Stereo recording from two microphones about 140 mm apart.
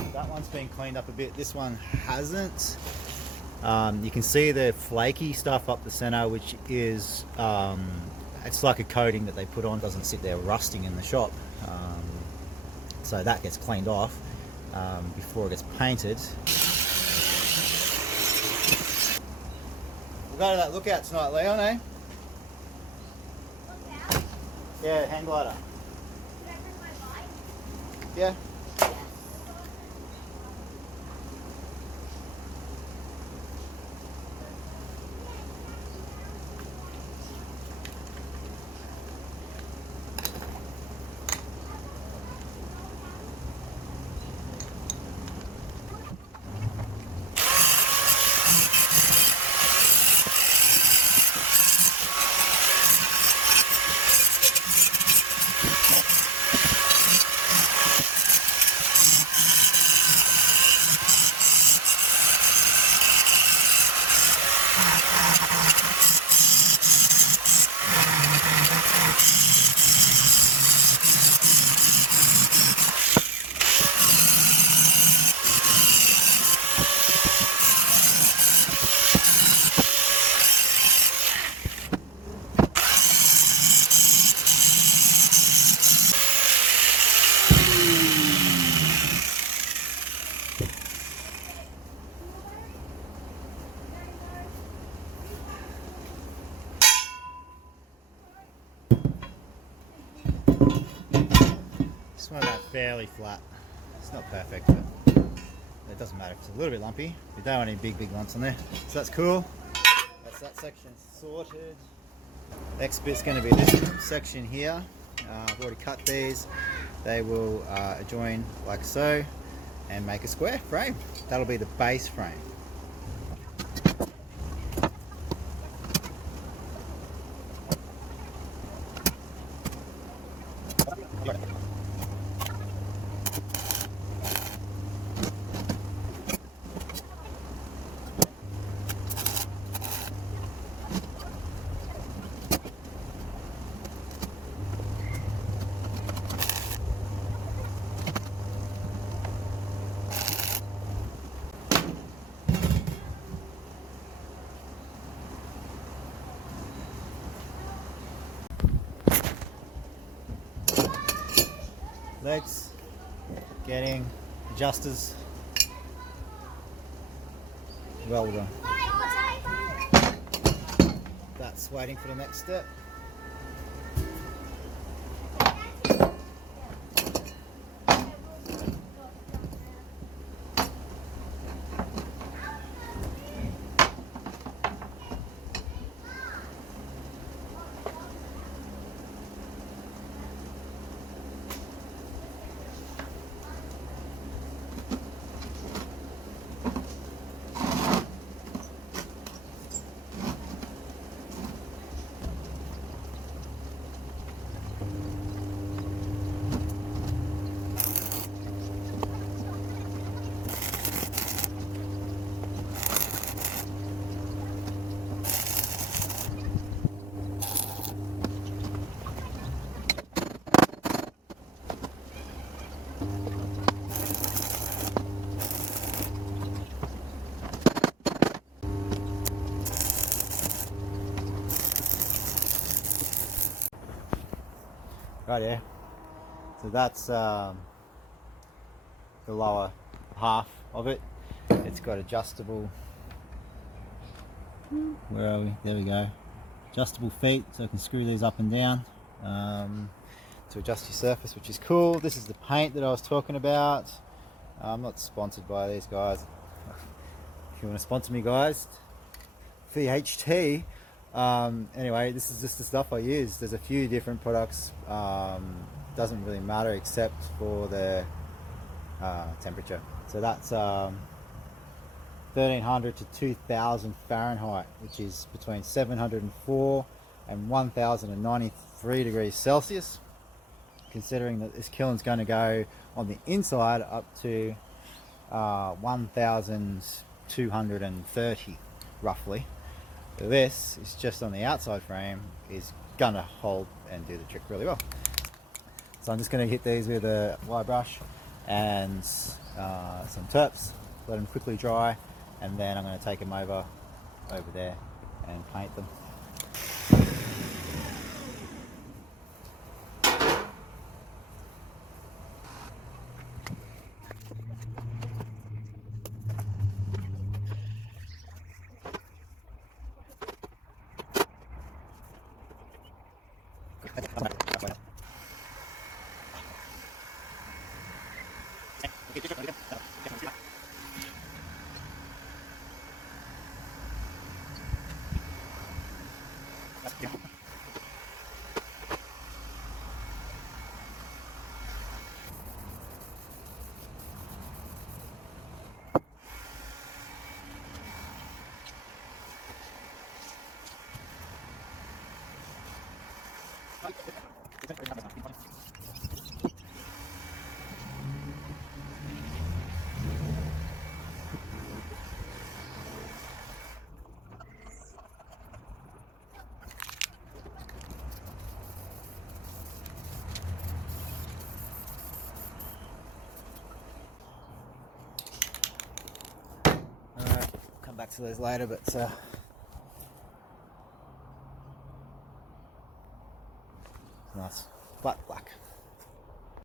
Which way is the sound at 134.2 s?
25° right (ahead or behind).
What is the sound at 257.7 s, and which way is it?
Speech, 15° left (ahead or behind).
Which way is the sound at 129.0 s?
20° right (ahead or behind).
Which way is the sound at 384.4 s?
10° left (ahead or behind).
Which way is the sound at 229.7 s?
20° right (ahead or behind).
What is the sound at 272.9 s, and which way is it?
Speech, 20° left (ahead or behind).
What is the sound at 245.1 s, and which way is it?
Speech, 45° left (ahead or behind).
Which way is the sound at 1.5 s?
30° left (ahead or behind).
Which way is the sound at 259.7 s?
15° left (ahead or behind).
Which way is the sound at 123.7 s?
25° right (ahead or behind).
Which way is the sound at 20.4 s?
5° right (ahead or behind).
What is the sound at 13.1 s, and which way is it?
Speech, 25° left (ahead or behind).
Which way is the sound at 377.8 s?
15° left (ahead or behind).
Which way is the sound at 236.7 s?
20° left (ahead or behind).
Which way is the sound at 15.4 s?
20° left (ahead or behind).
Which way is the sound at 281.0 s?
10° left (ahead or behind).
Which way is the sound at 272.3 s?
15° left (ahead or behind).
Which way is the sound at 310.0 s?
30° right (ahead or behind).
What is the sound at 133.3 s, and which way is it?
Coin, 20° right (ahead or behind).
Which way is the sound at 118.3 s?
90° right.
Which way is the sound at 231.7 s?
20° right (ahead or behind).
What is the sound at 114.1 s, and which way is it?
Speech, 20° left (ahead or behind).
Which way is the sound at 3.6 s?
35° left (ahead or behind).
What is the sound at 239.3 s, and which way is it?
Speech, 20° left (ahead or behind).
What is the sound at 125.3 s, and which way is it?
Vehicle, 25° right (ahead or behind).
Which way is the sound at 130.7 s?
25° right (ahead or behind).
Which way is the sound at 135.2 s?
25° right (ahead or behind).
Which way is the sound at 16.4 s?
20° right (ahead or behind).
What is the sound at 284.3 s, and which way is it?
Speech, 5° left (ahead or behind).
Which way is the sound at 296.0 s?
15° left (ahead or behind).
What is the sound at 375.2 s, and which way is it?
Typing, 10° right (ahead or behind).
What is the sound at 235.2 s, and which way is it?
Speech, 20° left (ahead or behind).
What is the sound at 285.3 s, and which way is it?
Speech, 15° left (ahead or behind).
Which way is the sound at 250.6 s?
Centre (ahead or behind).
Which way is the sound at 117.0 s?
80° right.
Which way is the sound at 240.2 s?
5° left (ahead or behind).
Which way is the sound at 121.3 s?
75° right (ahead or behind).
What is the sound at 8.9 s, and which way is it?
Speech, 35° left (ahead or behind).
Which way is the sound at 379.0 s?
20° left (ahead or behind).